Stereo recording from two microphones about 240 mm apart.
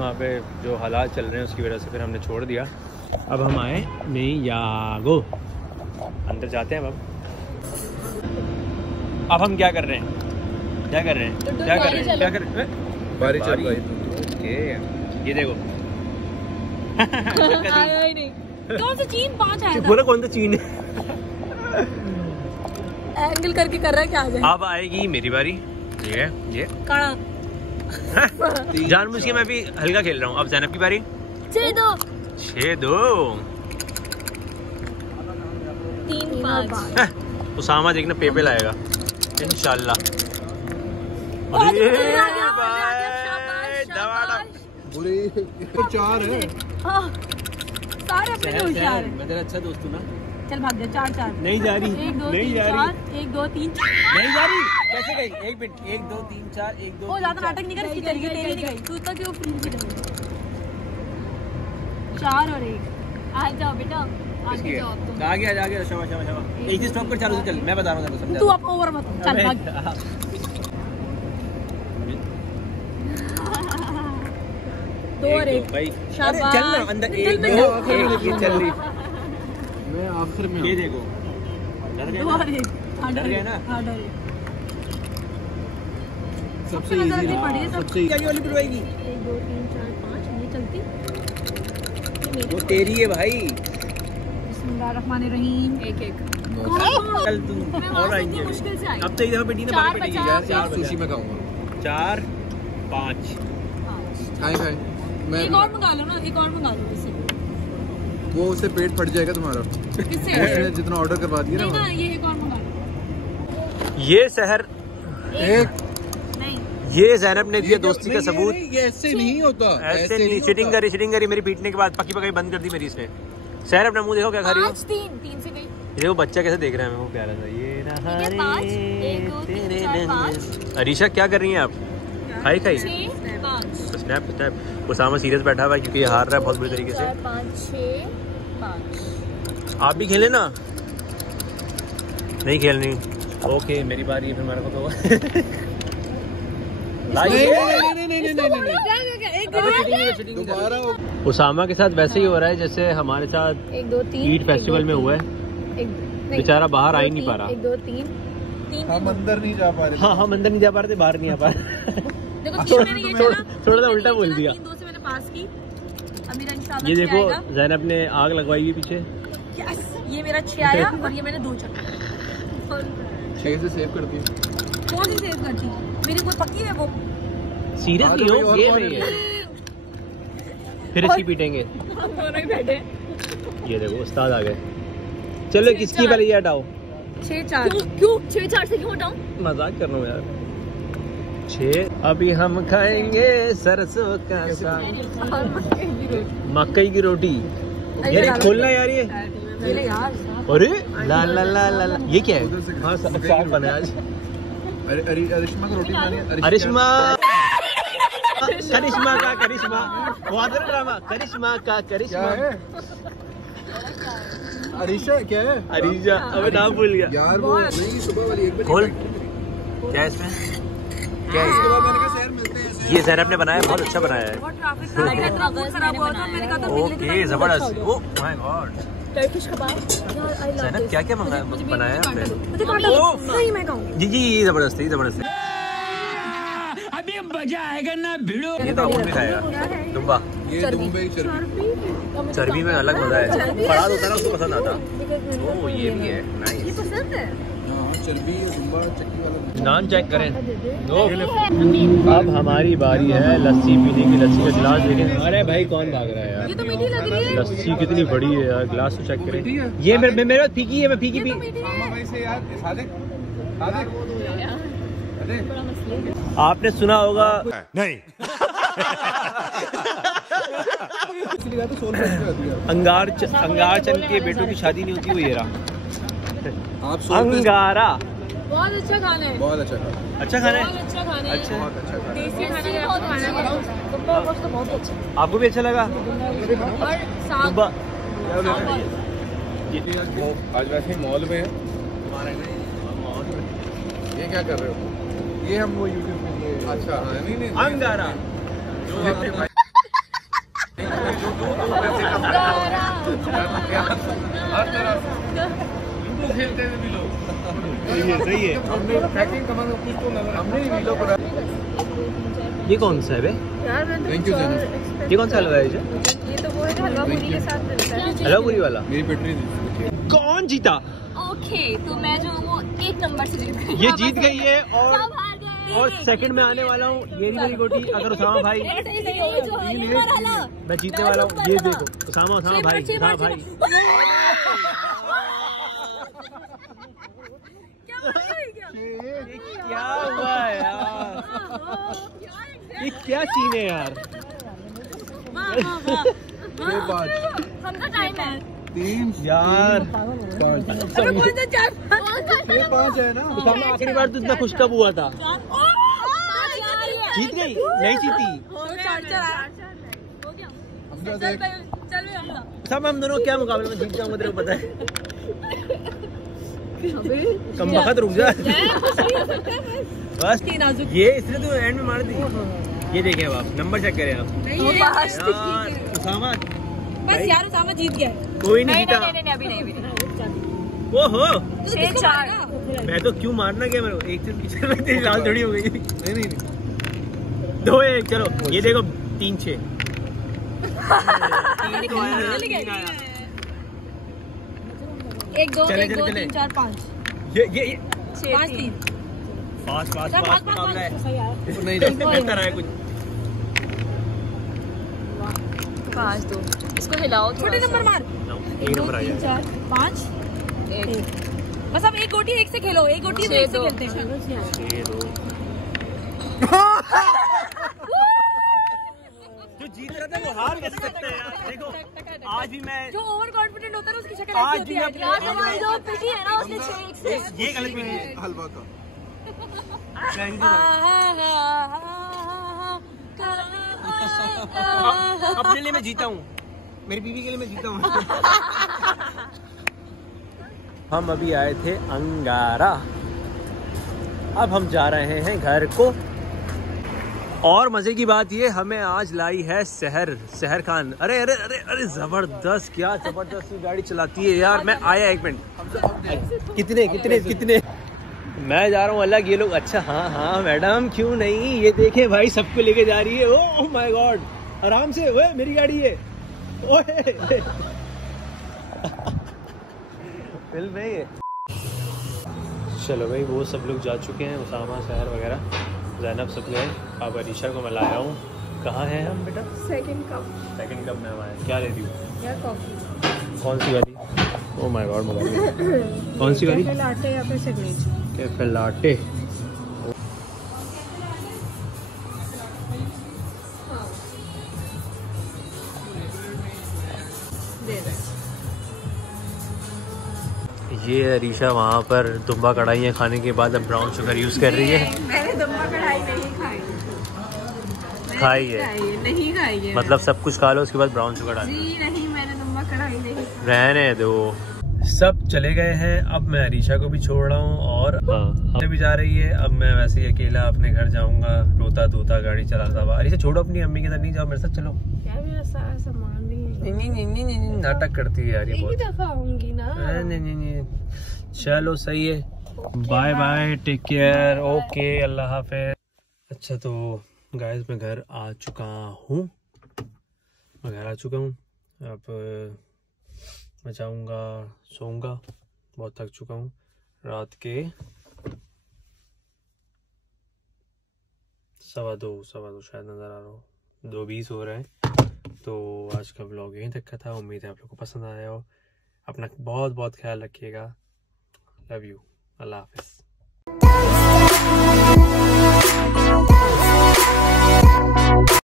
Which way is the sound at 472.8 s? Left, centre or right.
Centre.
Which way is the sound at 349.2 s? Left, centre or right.
Centre.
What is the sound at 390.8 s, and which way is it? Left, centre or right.
Speech, centre.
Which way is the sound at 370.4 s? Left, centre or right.
Right.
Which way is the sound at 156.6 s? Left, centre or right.
Left.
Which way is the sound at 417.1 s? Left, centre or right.
Right.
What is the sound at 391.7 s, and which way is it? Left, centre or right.
Speech, right.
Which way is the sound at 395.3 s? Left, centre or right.
Right.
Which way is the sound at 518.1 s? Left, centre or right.
Centre.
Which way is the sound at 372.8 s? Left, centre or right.
Right.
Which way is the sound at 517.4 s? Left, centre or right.
Centre.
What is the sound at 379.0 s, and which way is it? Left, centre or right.
Vehicle, centre.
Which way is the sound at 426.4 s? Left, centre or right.
Centre.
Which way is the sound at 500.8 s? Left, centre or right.
Centre.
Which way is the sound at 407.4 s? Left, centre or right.
Right.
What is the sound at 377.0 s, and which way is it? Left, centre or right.
Speech, right.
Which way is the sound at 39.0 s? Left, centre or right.
Centre.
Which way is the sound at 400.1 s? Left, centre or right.
Right.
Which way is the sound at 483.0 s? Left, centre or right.
Centre.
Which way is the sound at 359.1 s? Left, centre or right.
Centre.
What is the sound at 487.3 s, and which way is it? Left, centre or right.
Speech, centre.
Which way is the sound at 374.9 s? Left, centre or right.
Centre.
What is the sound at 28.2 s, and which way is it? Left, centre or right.
Speech, centre.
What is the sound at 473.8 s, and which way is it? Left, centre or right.
Speech, centre.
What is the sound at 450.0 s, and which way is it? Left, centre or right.
A man's voice, centre.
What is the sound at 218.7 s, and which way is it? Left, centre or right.
Speech, centre.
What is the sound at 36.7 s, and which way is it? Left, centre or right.
Speech, centre.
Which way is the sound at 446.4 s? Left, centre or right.
Right.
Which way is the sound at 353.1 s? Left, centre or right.
Left.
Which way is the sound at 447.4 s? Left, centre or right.
Centre.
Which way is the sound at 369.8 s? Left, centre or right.
Centre.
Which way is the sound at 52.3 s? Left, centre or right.
Right.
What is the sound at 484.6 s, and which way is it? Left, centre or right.
Speech, centre.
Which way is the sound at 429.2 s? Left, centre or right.
Right.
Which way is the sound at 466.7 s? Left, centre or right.
Left.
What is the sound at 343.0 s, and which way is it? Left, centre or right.
Speech, centre.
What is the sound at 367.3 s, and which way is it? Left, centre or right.
A man's voice, centre.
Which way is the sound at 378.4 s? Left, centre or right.
Centre.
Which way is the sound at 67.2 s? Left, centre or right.
Right.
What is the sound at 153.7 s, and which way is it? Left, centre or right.
Speech, centre.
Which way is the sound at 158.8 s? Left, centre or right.
Left.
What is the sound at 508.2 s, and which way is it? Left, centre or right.
Speech, centre.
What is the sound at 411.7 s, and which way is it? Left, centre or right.
Speech, right.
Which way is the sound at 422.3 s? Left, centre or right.
Centre.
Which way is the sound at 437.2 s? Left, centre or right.
Centre.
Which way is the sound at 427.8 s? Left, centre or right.
Right.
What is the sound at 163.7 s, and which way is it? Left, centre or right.
Speech, left.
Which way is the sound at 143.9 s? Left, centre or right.
Centre.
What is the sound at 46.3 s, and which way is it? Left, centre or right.
Speech, centre.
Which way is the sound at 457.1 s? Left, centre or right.
Centre.